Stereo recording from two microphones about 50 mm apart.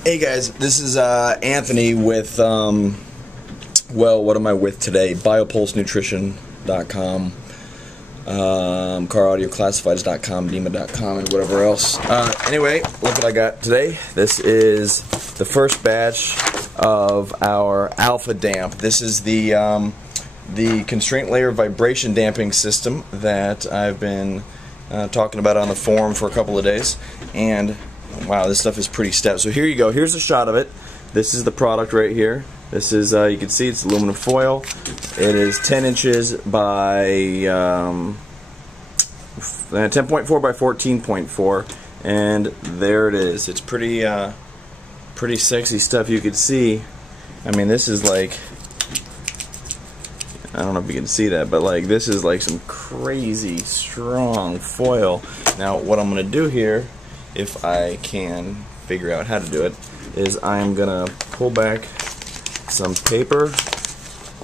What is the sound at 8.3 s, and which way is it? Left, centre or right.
Speech, centre.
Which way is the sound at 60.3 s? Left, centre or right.
Right.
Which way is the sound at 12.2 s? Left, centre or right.
Left.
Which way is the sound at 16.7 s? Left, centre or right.
Right.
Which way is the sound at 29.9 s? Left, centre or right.
Right.